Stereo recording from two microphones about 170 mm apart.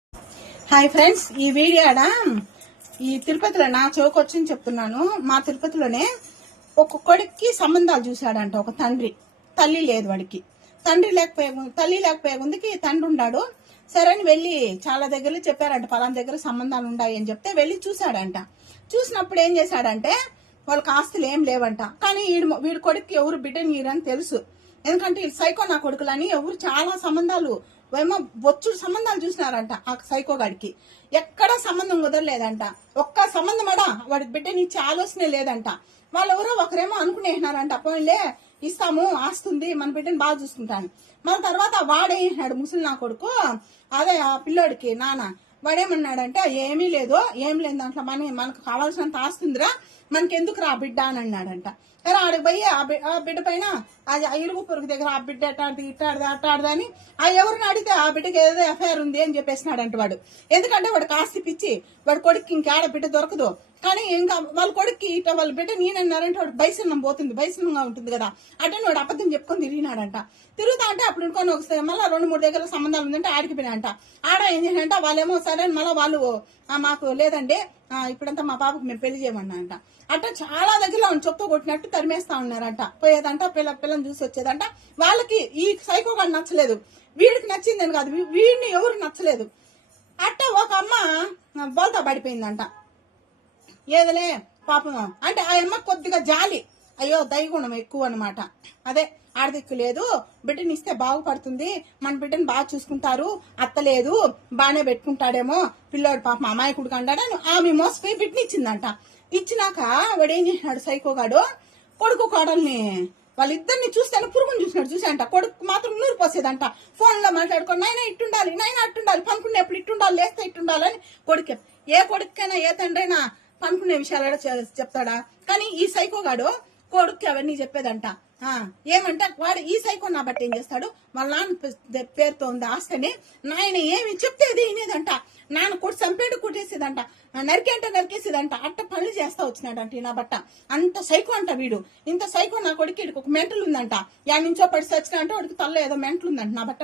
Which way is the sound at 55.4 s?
25° left (ahead or behind).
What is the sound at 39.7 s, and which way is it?
A woman's voice, 25° left (ahead or behind).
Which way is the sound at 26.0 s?
30° left (ahead or behind).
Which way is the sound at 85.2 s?
25° left (ahead or behind).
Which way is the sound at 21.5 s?
25° left (ahead or behind).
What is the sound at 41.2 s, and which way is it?
A woman's voice, 25° left (ahead or behind).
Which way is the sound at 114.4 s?
25° left (ahead or behind).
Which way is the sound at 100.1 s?
25° left (ahead or behind).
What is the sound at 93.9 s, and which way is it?
A woman's voice, 25° left (ahead or behind).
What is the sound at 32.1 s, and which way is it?
A woman's voice, 25° left (ahead or behind).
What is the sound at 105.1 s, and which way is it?
Speech, 25° left (ahead or behind).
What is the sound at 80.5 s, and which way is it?
A woman's voice, 25° left (ahead or behind).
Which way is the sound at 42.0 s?
25° left (ahead or behind).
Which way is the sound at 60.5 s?
25° left (ahead or behind).